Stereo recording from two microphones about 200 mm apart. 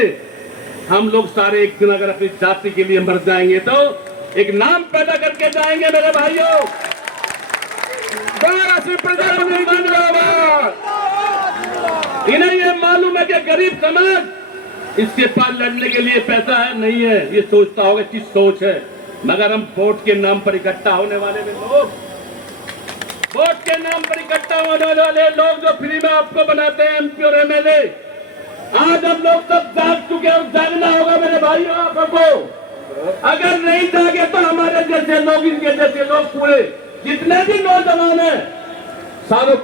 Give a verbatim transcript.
हम लोग सारे एक दिन अगर अपनी जाति के लिए मर जाएंगे तो एक नाम पैदा करके जाएंगे मेरे भाइयों। इन्हें ये मालूम है कि गरीब समाज इसके पास लड़ने के लिए पैसा है नहीं है, ये सोचता होगा कि सोच है, मगर हम वोट के नाम पर इकट्ठा होने वाले लोग, वोट के नाम पर इकट्ठा होने वाले लोग जो फ्री में आपको बनाते हैं एमपी और एमएलए, आज हम लोग सब जाग चुके हैं, जागना होगा मेरे भाइयों आपको। अगर नहीं जागे तो हमारे जैसे लोग, इनके जैसे लोग पूरे जितने भी नौजवान हैं सारों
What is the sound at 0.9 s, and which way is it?
A man's voice, 55° right (ahead or behind).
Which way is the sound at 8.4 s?
55° right (ahead or behind).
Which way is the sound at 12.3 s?
55° right (ahead or behind).